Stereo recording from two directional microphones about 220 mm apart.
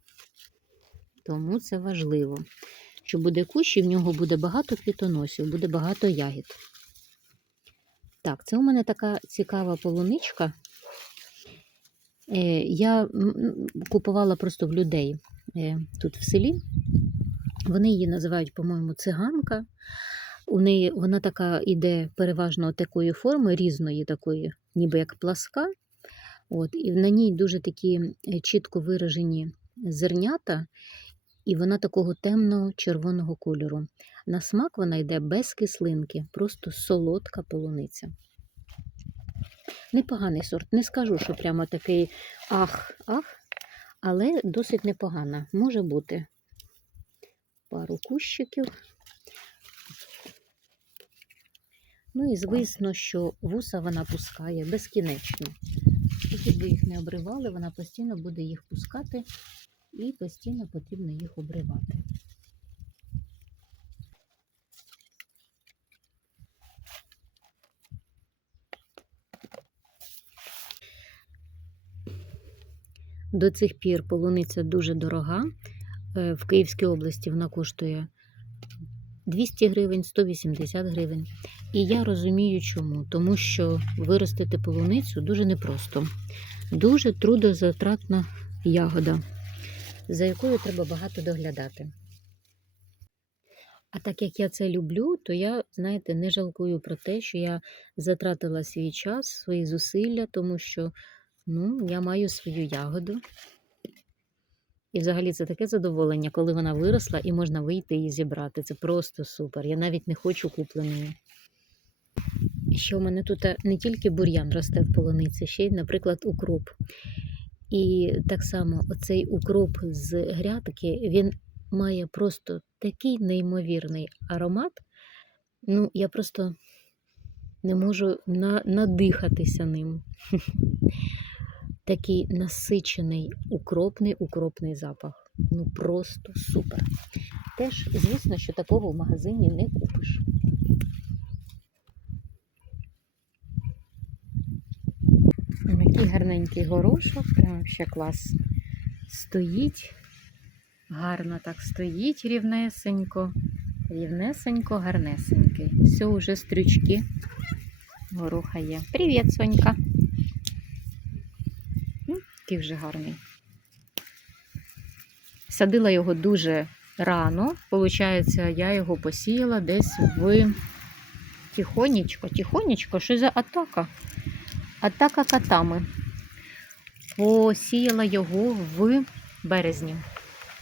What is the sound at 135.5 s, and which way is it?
Speech, 35° right (ahead or behind).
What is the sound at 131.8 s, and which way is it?
Speech, 25° right (ahead or behind).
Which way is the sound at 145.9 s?
15° right (ahead or behind).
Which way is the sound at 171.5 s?
5° right (ahead or behind).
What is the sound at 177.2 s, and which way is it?
Speech, 5° left (ahead or behind).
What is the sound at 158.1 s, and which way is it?
Speech, centre (ahead or behind).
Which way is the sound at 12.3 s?
20° right (ahead or behind).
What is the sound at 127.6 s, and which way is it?
Speech, 30° right (ahead or behind).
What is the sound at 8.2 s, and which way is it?
Speech, 20° right (ahead or behind).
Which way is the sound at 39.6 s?
20° right (ahead or behind).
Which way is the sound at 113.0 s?
20° right (ahead or behind).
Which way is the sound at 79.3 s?
30° right (ahead or behind).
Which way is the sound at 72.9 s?
20° right (ahead or behind).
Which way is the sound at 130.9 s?
30° right (ahead or behind).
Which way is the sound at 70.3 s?
25° right (ahead or behind).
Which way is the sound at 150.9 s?
Centre (ahead or behind).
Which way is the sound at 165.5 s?
5° right (ahead or behind).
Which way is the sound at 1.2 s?
35° right (ahead or behind).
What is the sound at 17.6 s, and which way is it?
Speech, 20° right (ahead or behind).